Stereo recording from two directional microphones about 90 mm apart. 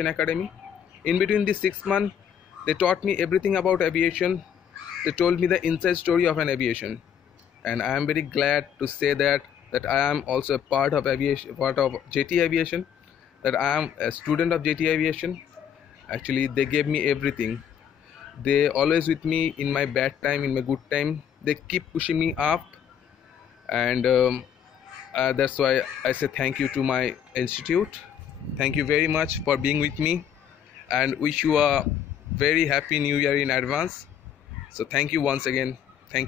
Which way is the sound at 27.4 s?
20° left (ahead or behind).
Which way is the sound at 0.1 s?
20° left (ahead or behind).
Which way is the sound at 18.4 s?
5° left (ahead or behind).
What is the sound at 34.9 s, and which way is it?
Speech, centre (ahead or behind).